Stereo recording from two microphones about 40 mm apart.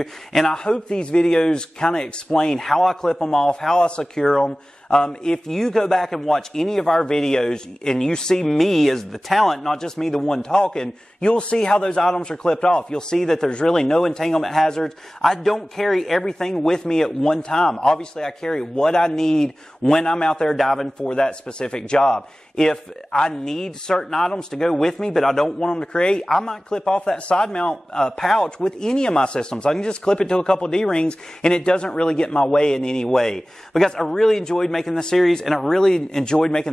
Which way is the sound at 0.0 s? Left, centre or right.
Centre.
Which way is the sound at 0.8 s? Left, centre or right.
Left.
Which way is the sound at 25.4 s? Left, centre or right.
Left.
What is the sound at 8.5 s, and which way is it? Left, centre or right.
Speech, centre.